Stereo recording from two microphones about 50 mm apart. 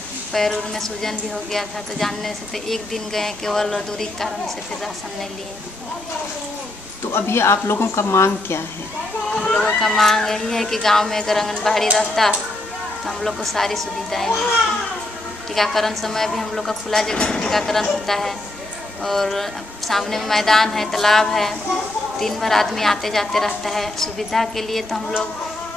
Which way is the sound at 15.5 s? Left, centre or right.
Centre.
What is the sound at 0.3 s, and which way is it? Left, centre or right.
A woman's voice, centre.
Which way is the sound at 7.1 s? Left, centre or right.
Left.